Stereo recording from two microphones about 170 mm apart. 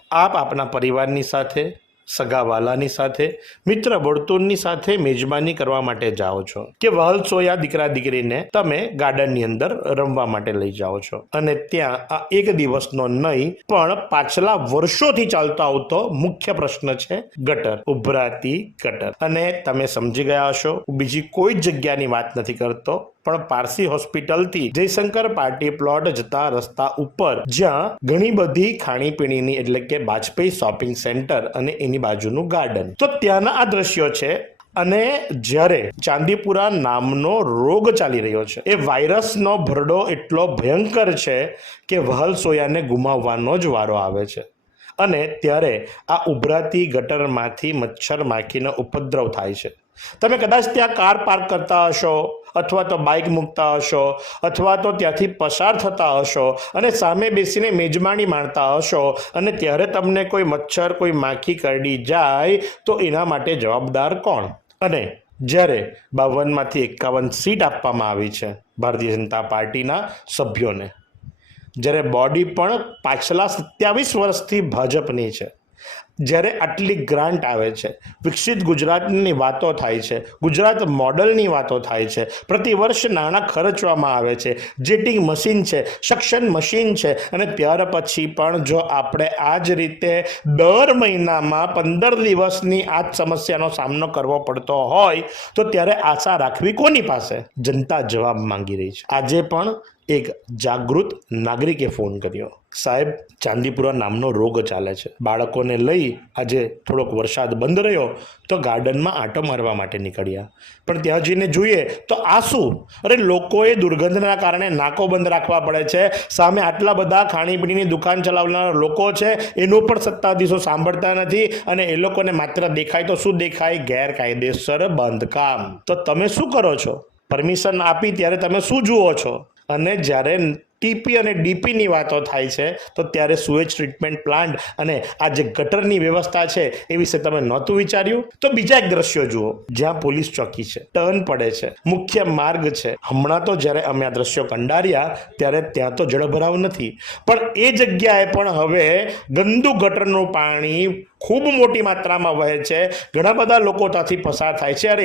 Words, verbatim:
આપ આપના પરિવારની સાથે, સગાવાલાની સાથે, મિત્ર વર્તુળની સાથે મેજબાની કરવા માટે જાઓ છો કે વહલસોયા દીકરા દીકરીને તમે ગાર્ડનની અંદર રમવા માટે લઈ જાઓ છો અને ત્યાં આ એક દિવસનો નહીં પણ પાછલા વર્ષોથી ચાલતો આવતો મુખ્ય પ્રશ્ન છે ગટર, ઉભરાતી ગટર. અને તમે સમજી ગયા હશો, બીજી કોઈ જગ્યાની વાત નથી કરતો, પણ પારસી હોસ્પિટલથી જયશંકર પાર્ટી પ્લોટ જતા રસ્તા ઉપર જ્યાં ઘણી બધી ખાણીપીણીની એટલે કે વાજપેયી શોપિંગ સેન્ટર અને એની બાજુનું ગાર્ડન, તો ત્યાંના આ દ્રશ્યો છે. અને જ્યારે ચાંદીપુરા નામનો રોગ ચાલી રહ્યો છે, એ વાયરસનો ભરડો એટલો ભયંકર છે કે વહલસોયાને ગુમાવવાનો જ વારો આવે છે. અને ત્યારે આ ઉભરાતી ગટરમાંથી મચ્છર માખીનો ઉપદ્રવ થાય છે. તમે કદાચ ત્યાં કાર પાર્ક કરતા હશો અથવા તો બાઇક મૂકતા હશો અથવા તો ત્યાંથી પસાર થતા હશો અને સામે બેસીને મેજબાની માણતા હશો અને ત્યારે તમને કોઈ મચ્છર, કોઈ માખી કરડી જાય તો એના માટે જવાબદાર કોણ? અને જ્યારે બાવનમાંથી એકાવન સીટ આપવામાં આવી છે ભારતીય જનતા પાર્ટીના સભ્યોને, જ્યારે બોડી પણ પાછલા સત્યાવીસ વર્ષથી ભાજપની છે, જ્યારે આટલી ગ્રાન્ટ આવે છે, વિકસિત ગુજરાતની વાતો થાય છે, ગુજરાત મોડલની વાતો થાય છે, પ્રતિ વર્ષ નાણાં ખર્ચવામાં આવે છે, જેટિંગ મશીન છે, સક્શન મશીન છે, અને ત્યાર પછી પણ જો આપણે આ જ રીતે દર મહિનામાં પંદર દિવસની આ જ સમસ્યાનો સામનો કરવો પડતો હોય તો ત્યારે આશા રાખવી કોની પાસે? જનતા જવાબ માંગી રહી છે. આજે પણ એક જાગૃત નાગરિકે ફોન કર્યો, સાહેબ ચાંદીપુરા નામનો રોગ ચાલે છે, બાળકોને લઈ આજે થોડોક વરસાદ બંધ રહ્યો તો ગાર્ડનમાં આંટો મારવા માટે નીકળ્યા, પણ ત્યાં જઈને જોઈએ તો આ શું? અરે લોકોએ દુર્ગંધના કારણે નાકો બંધ રાખવા પડે છે, સામે આટલા બધા ખાણીપીણીની દુકાન ચલાવનારા લોકો છે એનું પણ સત્તાધીશો સાંભળતા નથી અને એ લોકોને માત્ર દેખાય તો શું દેખાય? ગેરકાયદેસર બાંધકામ. તો તમે શું કરો છો? પરમિશન આપી ત્યારે તમે શું જુઓ છો? અને જ્યારે ટીપી અને ડીપીની વાતો થાય છે તો ત્યારે સુએજ ટ્રીટમેન્ટ પ્લાન્ટ અને આ જે ગટરની વ્યવસ્થા છે એ વિશે તમે નહોતું વિચાર્યું? તો બીજા એક દ્રશ્યો જુઓ, જ્યાં પોલીસ ચોકી છે, ટર્ન પડે છે, મુખ્ય માર્ગ છે. હમણાં તો જ્યારે અમે આ દ્રશ્યો કંડાર્યા ત્યારે ત્યાં તો જળભરાવ નથી, પણ એ જગ્યાએ પણ હવે ગંદુ ગટરનું પાણી ખૂબ મોટી માત્રામાં વહે છે. ઘણા બધા લોકો ત્યાંથી પસાર થાય છે. અરે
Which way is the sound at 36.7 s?
30° right (ahead or behind).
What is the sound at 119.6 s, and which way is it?
A man's voice, 35° right (ahead or behind).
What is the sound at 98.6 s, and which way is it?
A man's voice, 25° right (ahead or behind).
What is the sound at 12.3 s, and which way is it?
Speech, 15° right (ahead or behind).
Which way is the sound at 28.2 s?
20° right (ahead or behind).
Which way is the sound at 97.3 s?
30° right (ahead or behind).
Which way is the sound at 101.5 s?
25° right (ahead or behind).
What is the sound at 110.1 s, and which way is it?
A man's voice, 25° right (ahead or behind).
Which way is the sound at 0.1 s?
Centre (ahead or behind).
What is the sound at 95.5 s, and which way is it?
A man's voice, 20° right (ahead or behind).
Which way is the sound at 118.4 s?
35° right (ahead or behind).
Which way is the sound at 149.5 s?
35° right (ahead or behind).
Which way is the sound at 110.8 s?
30° right (ahead or behind).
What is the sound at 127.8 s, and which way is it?
A man's voice, 20° right (ahead or behind).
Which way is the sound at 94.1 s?
10° right (ahead or behind).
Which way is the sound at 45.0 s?
15° right (ahead or behind).